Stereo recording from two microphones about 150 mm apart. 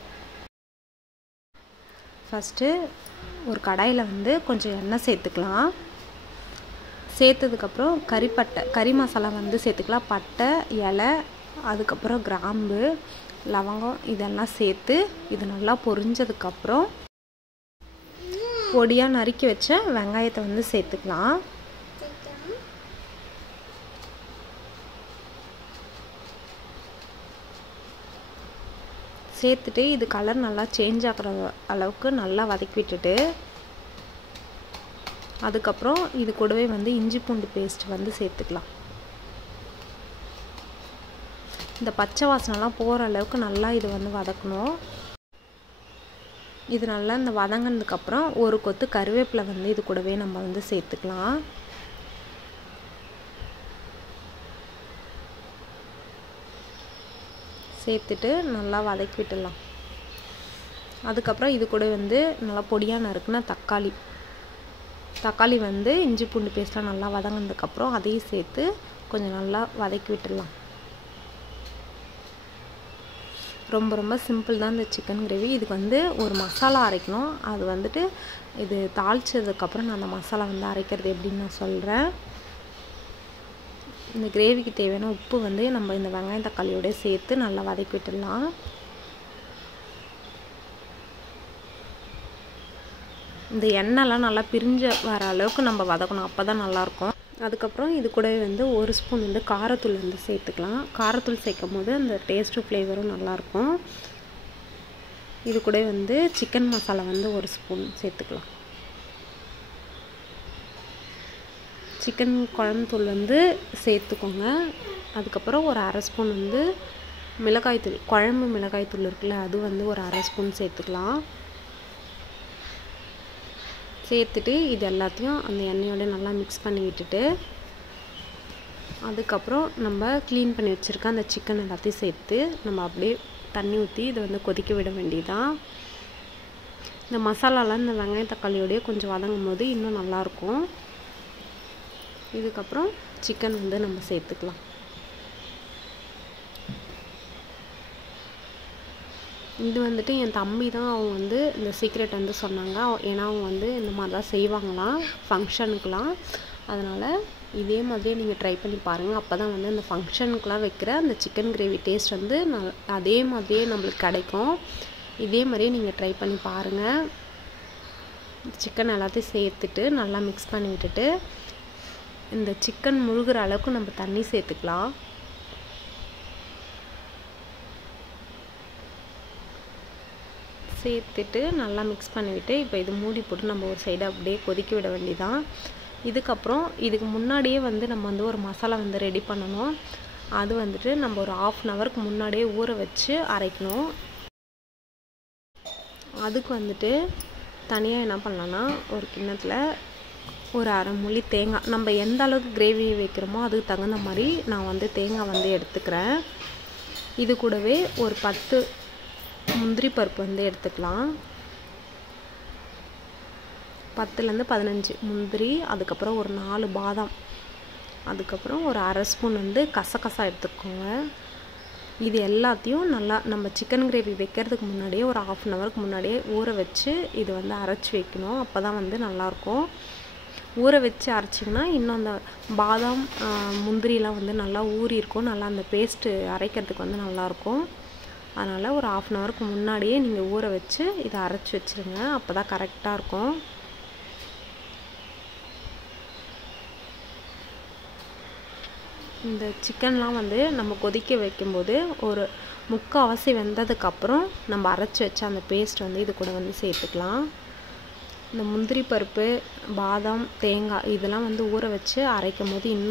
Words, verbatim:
First ஒரு கடாயில் வந்து கொஞ்சம் எண்ணெய் சேர்த்துக்கலாம். சேர்த்ததுக்கப்புறம் கறிப்பட்டை கறி மசாலா வந்து சேர்த்துக்கலாம். பட்டை, இலை, அதுக்கப்புறம் கிராம்பு, லவங்கம் இதெல்லாம் சேர்த்து இது நல்லா பொரிஞ்சதுக்கப்புறம் பொடியாக நறுக்கி வச்ச வெங்காயத்தை வந்து சேர்த்துக்கலாம். சேர்த்துட்டு இது கலர் நல்லா சேஞ்ச் ஆகிற அளவுக்கு நல்லா வதக்கி விட்டுட்டு அதுக்கப்புறம் இது கூடவே வந்து இஞ்சி பூண்டு பேஸ்ட் வந்து சேர்த்துக்கலாம். இந்த பச்சை வாசனைலாம் போகிற அளவுக்கு நல்லா இது வந்து வதக்கணும். இது நல்லா இந்த வதங்கினதுக்கப்புறம் ஒரு கொத்து கருவேப்பிலை வந்து இது கூடவே நம்ம வந்து சேர்த்துக்கலாம். சேர்த்துட்டு நல்லா வதக்கி விட்டுடலாம். அதுக்கப்புறம் இது கூட வந்து நல்லா பொடியாக நறுக்குன தக்காளி தக்காளி வந்து இஞ்சி பூண்டு பேஸ்ட்டாக நல்லா வதங்கினதுக்கப்புறம் அதையும் சேர்த்து கொஞ்சம் நல்லா வதக்கி விட்டுடலாம். ரொம்ப ரொம்ப சிம்பிள் தான் இந்த சிக்கன் கிரேவி. இதுக்கு வந்து ஒரு மசாலா அரைக்கணும். அது வந்துட்டு இது தாளித்ததுக்கப்புறம் நான் அந்த மசாலா வந்து அரைக்கிறது எப்படின்னு நான் சொல்கிறேன். இந்த கிரேவிக்கு தேவையான உப்பு வந்து நம்ம இந்த வெங்காயம் தக்காளியோட சேர்த்து நல்லா வதக்கி விட்டுடலாம். இந்த எண்ணெய்லாம் நல்லா பிரிஞ்சு வர அளவுக்கு நம்ம வதக்கணும். அப்போ தான் நல்லாயிருக்கும். அதுக்கப்புறம் இது கூடவே வந்து ஒரு ஸ்பூன் வந்து காரத்தூள் வந்து சேர்த்துக்கலாம். காரத்தூள் சேர்க்கும் போது அந்த டேஸ்ட்டும் ஃப்ளேவரும் நல்லாயிருக்கும். இது கூட வந்து சிக்கன் மசாலா வந்து ஒரு ஸ்பூன் சேர்த்துக்கலாம். சிக்கன் குழம்புத்தூள் வந்து சேர்த்துக்கோங்க. அதுக்கப்புறம் ஒரு அரை ஸ்பூன் வந்து மிளகாய்த்தூள் குழம்பு மிளகாய்த்தூள் இருக்குல்ல அது வந்து ஒரு அரை ஸ்பூன் சேர்த்துக்கலாம். சேர்த்துட்டு இது எல்லாத்தையும் அந்த எண்ணெயோட நல்லா மிக்ஸ் பண்ணி விட்டுட்டு அதுக்கப்புறம் நம்ம க்ளீன் பண்ணி வச்சுருக்க அந்த சிக்கன் எல்லாத்தையும் சேர்த்து நம்ம அப்படியே தண்ணி ஊற்றி இதை வந்து கொதிக்க விட வேண்டியதான். இந்த மசாலாலாம் இந்த வெங்காயம் தக்காளியோடய கொஞ்சம் வதங்கும் போது இன்னும் நல்லாயிருக்கும். இதுக்கப்புறம் சிக்கன் வந்து நம்ம சேர்த்துக்கலாம். இது வந்துட்டு என் தம்பி தான் அவங்க வந்து இந்த சீக்ரெட் வந்து சொன்னாங்க. ஏன்னா அவங்க வந்து இந்த மாதிரி தான் செய்வாங்களாம் ஃபங்க்ஷனுக்கெலாம். அதனால் இதே மாதிரியே நீங்கள் ட்ரை பண்ணி பாருங்கள். அப்போ தான் வந்து அந்த ஃபங்க்ஷனுக்கெலாம் வைக்கிற அந்த சிக்கன் கிரேவி டேஸ்ட் வந்து நல் அதே மாதிரியே நம்மளுக்கு கிடைக்கும். இதே மாதிரியே நீங்கள் ட்ரை பண்ணி பாருங்கள். சிக்கன் எல்லாத்தையும் சேர்த்துட்டு நல்லா மிக்ஸ் பண்ணி விட்டுட்டு இந்த சிக்கன் முழுகிற அளவுக்கு நம்ம தண்ணி சேர்த்துக்கலாம். சேர்த்துட்டு நல்லா மிக்ஸ் பண்ணிவிட்டு இப்போ இது மூடி போட்டு நம்ம ஒரு சைடு அப்படியே கொதிக்க விட வேண்டியதான். இதுக்கப்புறம் இதுக்கு முன்னாடியே வந்து நம்ம வந்து ஒரு மசாலா வந்து ரெடி பண்ணணும். அது வந்துட்டு நம்ம ஒரு ஆஃப் அன் ஹவருக்கு முன்னாடியே ஊற வச்சு அரைக்கணும். அதுக்கு வந்துட்டு தனியாக என்ன பண்ணலான்னா ஒரு கிண்ணத்தில் ஒரு அரை மூலி தேங்காய் நம்ம எந்த அளவுக்கு கிரேவி வைக்கிறோமோ அதுக்கு தகுந்த மாதிரி நான் வந்து தேங்காய் வந்து எடுத்துக்கிறேன். இது கூடவே ஒரு பத்து முந்திரி பருப்பு வந்து எடுத்துக்கலாம். பத்துலேருந்து பதினஞ்சு முந்திரி, அதுக்கப்புறம் ஒரு நாலு பாதாம், அதுக்கப்புறம் ஒரு அரை ஸ்பூன் வந்து கசகசா எடுத்துக்கோங்க. இது எல்லாத்தையும் நல்லா நம்ம சிக்கன் கிரேவி வைக்கிறதுக்கு முன்னாடியே ஒரு ஆஃப் அன் ஹவருக்கு முன்னாடியே ஊற வச்சு இது வந்து அரைச்சி வைக்கணும். அப்போ தான் வந்து நல்லாயிருக்கும். ஊற வச்சு அரைச்சிங்கன்னா இன்னும் அந்த பாதாம் முந்திரிலாம் வந்து நல்லா ஊறி இருக்கும். நல்லா அந்த பேஸ்ட்டு அரைக்கிறதுக்கு வந்து நல்லாயிருக்கும். அதனால் ஒரு ஆஃப் அன் ஹவருக்கு முன்னாடியே நீங்கள் ஊற வச்சு இதை அரைச்சி வச்சுருங்க. அப்போ தான் கரெக்டாக இருக்கும். இந்த சிக்கன்லாம் வந்து நம்ம கொதிக்க வைக்கும்போது ஒரு முக்கால்வாசி வெந்ததுக்கப்புறம் நம்ம அரைச்சி வச்ச அந்த பேஸ்ட் வந்து இது கூட வந்து சேர்த்துக்கலாம். இந்த முந்திரி பருப்பு, பாதாம், தேங்காய் இதெல்லாம் வந்து ஊற வச்சு அரைக்கும் போது இன்னும்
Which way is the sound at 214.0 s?
20° left (ahead or behind).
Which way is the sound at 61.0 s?
25° left (ahead or behind).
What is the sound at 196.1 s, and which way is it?
A woman's voice, 25° left (ahead or behind).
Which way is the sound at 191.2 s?
15° left (ahead or behind).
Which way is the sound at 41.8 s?
25° left (ahead or behind).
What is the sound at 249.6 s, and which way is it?
Speech, 15° left (ahead or behind).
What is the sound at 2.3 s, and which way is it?
A woman's voice, 25° left (ahead or behind).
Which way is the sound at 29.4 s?
20° left (ahead or behind).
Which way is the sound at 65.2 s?
25° left (ahead or behind).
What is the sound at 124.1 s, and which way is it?
Speech, 25° left (ahead or behind).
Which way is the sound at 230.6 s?
15° left (ahead or behind).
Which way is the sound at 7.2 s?
25° left (ahead or behind).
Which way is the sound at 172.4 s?
15° left (ahead or behind).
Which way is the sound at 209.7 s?
20° left (ahead or behind).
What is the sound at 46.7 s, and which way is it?
A woman's voice, 20° left (ahead or behind).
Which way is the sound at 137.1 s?
15° left (ahead or behind).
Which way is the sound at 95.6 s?
15° left (ahead or behind).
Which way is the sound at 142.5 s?
20° left (ahead or behind).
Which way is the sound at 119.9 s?
25° left (ahead or behind).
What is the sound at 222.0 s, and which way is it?
Speech, 20° left (ahead or behind).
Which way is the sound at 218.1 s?
20° left (ahead or behind).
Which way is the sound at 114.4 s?
35° left (ahead or behind).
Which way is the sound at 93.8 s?
10° left (ahead or behind).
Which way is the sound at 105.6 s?
20° left (ahead or behind).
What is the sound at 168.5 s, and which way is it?
Speech, 20° left (ahead or behind).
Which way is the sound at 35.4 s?
25° left (ahead or behind).